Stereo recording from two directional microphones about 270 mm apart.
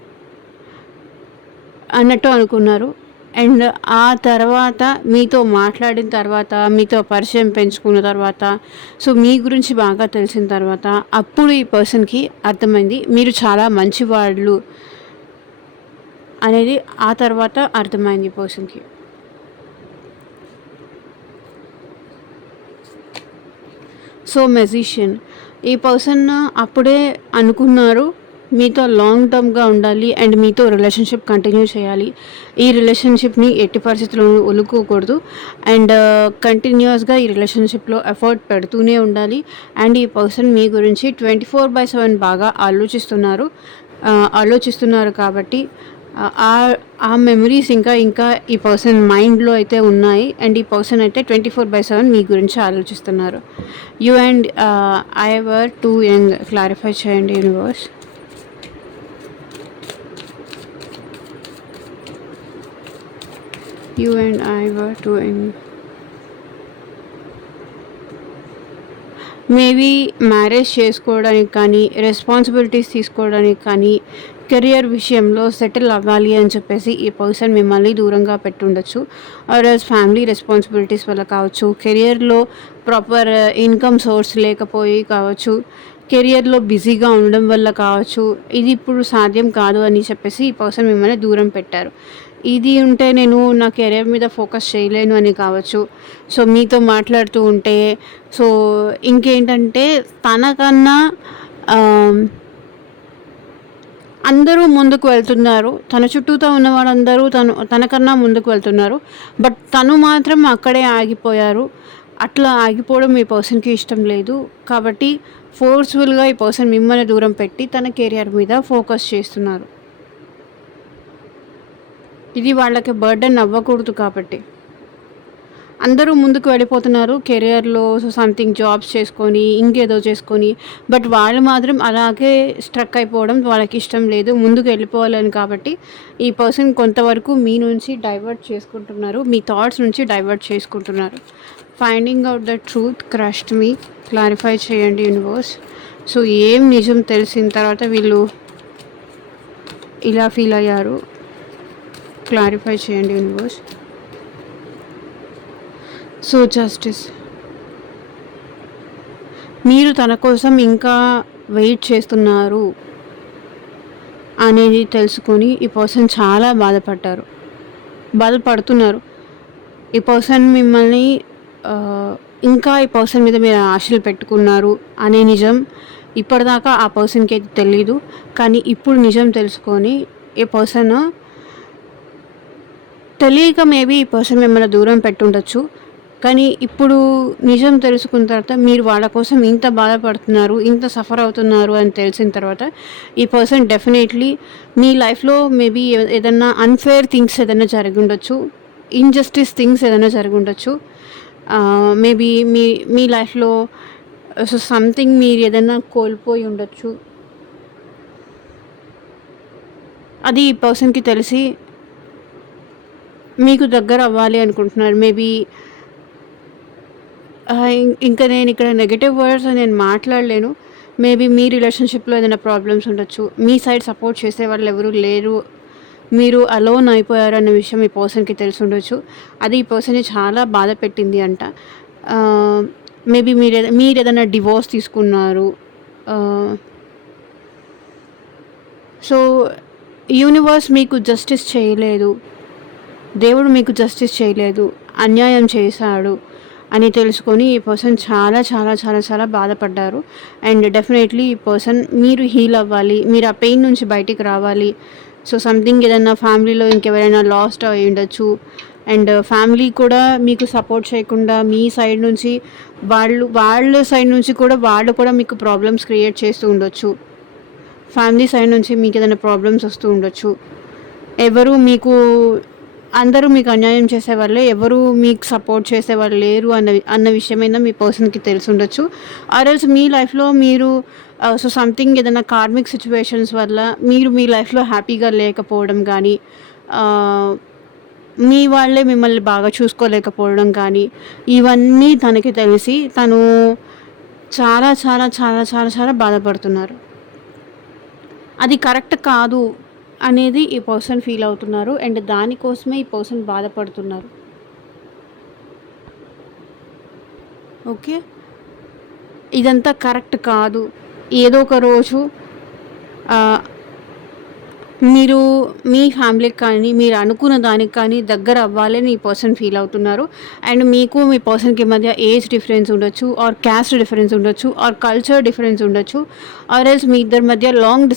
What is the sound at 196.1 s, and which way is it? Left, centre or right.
Speech, left.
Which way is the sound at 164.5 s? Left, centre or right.
Left.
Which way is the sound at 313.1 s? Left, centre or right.
Left.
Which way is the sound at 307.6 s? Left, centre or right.
Left.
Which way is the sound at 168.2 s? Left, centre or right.
Left.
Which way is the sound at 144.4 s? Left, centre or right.
Left.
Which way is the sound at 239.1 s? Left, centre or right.
Left.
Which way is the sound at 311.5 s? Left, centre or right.
Left.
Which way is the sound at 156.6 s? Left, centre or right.
Left.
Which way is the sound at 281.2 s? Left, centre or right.
Left.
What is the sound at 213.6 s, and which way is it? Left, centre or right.
Speech, left.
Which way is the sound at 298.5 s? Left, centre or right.
Left.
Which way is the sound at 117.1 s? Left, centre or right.
Left.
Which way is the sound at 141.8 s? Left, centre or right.
Left.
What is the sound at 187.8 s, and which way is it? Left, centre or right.
Speech, left.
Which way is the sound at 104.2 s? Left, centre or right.
Left.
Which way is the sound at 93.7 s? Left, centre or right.
Left.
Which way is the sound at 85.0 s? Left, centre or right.
Left.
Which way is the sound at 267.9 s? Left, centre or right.
Left.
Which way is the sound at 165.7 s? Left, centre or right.
Left.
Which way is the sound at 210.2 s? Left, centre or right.
Left.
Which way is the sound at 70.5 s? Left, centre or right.
Left.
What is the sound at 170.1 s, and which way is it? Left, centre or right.
Speech, left.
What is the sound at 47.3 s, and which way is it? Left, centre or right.
A woman's voice, left.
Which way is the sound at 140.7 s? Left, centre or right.
Left.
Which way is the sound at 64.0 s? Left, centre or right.
Left.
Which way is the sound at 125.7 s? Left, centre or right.
Left.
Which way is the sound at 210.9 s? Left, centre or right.
Left.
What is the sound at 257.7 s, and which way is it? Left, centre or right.
A woman's voice, left.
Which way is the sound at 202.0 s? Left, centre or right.
Left.